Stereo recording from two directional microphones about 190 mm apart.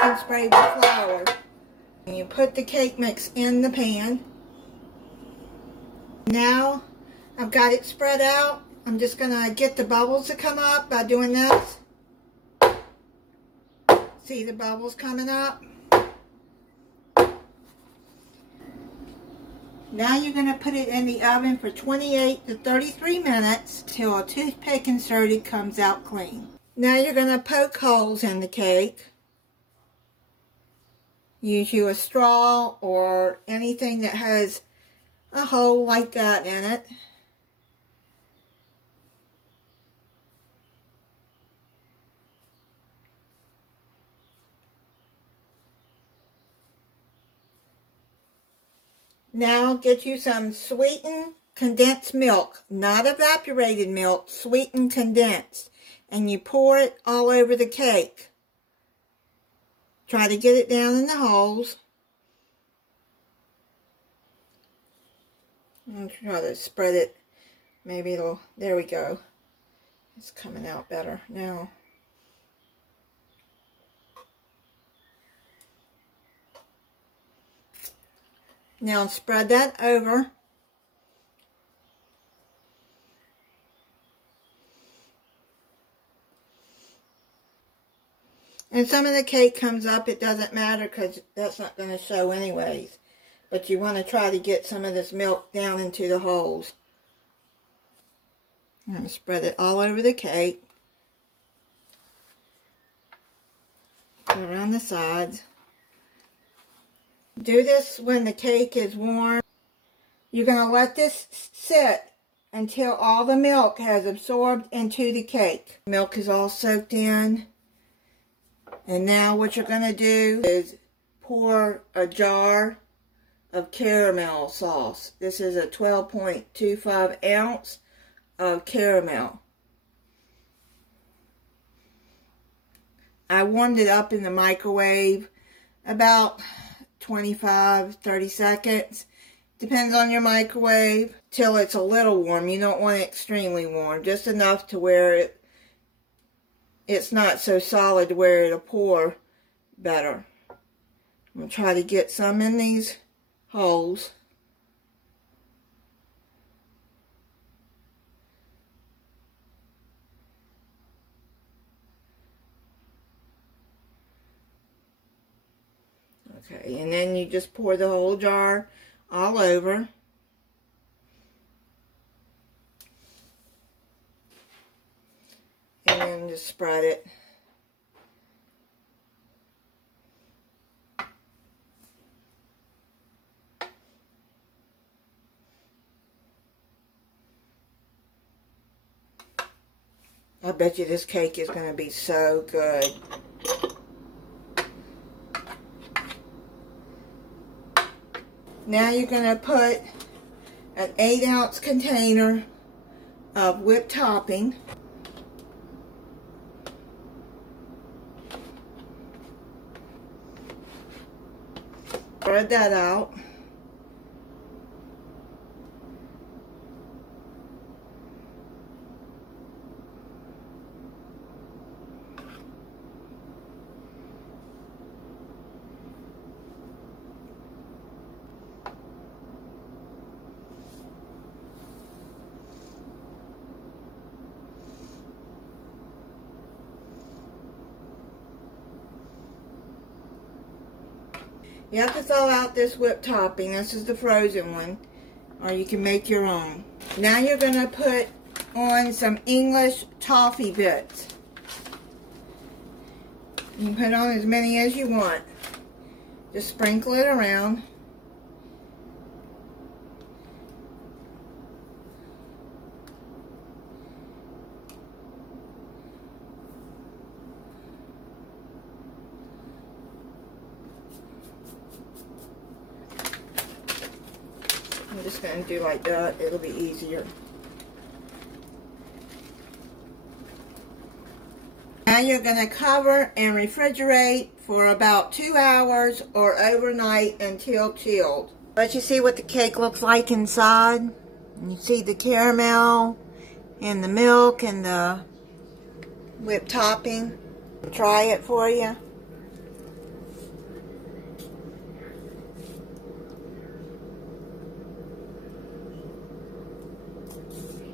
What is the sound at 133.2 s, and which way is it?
Speech, 55° left (ahead or behind).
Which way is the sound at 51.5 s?
55° left (ahead or behind).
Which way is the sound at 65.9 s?
50° left (ahead or behind).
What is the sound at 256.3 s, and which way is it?
Speech, 50° left (ahead or behind).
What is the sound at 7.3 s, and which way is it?
Speech, 45° left (ahead or behind).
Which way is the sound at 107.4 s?
45° left (ahead or behind).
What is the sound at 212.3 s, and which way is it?
Speech, 50° left (ahead or behind).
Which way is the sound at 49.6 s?
50° left (ahead or behind).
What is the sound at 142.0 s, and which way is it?
Speech, 55° left (ahead or behind).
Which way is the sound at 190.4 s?
50° left (ahead or behind).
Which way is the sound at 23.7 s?
55° left (ahead or behind).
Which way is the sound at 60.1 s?
50° left (ahead or behind).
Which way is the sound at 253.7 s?
55° left (ahead or behind).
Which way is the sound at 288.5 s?
Centre (ahead or behind).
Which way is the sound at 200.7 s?
55° left (ahead or behind).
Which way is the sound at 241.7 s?
50° left (ahead or behind).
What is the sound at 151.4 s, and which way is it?
Speech, 50° left (ahead or behind).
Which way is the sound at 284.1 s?
50° left (ahead or behind).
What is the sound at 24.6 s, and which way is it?
Speech, 55° left (ahead or behind).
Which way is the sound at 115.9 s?
55° left (ahead or behind).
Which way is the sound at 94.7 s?
45° left (ahead or behind).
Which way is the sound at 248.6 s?
55° left (ahead or behind).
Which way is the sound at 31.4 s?
55° left (ahead or behind).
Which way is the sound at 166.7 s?
45° left (ahead or behind).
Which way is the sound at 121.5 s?
55° left (ahead or behind).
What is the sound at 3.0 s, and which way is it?
Speech, 50° left (ahead or behind).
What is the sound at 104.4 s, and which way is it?
Speech, 45° left (ahead or behind).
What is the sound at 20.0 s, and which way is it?
A woman's voice, 55° left (ahead or behind).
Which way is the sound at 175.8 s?
50° left (ahead or behind).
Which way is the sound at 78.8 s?
55° left (ahead or behind).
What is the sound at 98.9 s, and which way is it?
Speech, 45° left (ahead or behind).